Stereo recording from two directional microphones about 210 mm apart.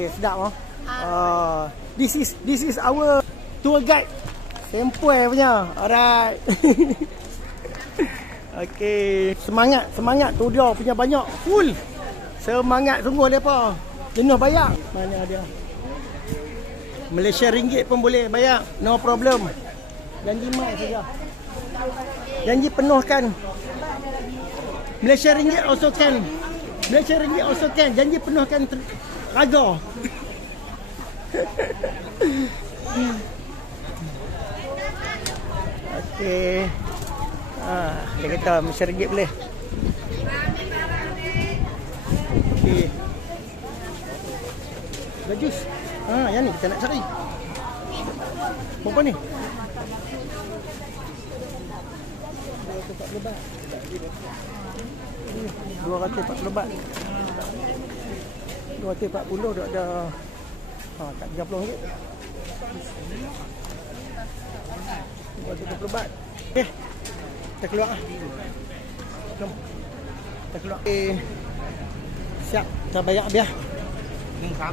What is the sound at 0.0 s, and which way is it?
Speech, 15° left (ahead or behind).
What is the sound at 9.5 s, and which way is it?
Speech, 15° left (ahead or behind).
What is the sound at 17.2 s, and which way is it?
A man's voice, 60° left (ahead or behind).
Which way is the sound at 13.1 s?
25° left (ahead or behind).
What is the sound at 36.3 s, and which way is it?
Speech, 10° right (ahead or behind).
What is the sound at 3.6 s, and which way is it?
Speech, 30° left (ahead or behind).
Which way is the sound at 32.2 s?
20° left (ahead or behind).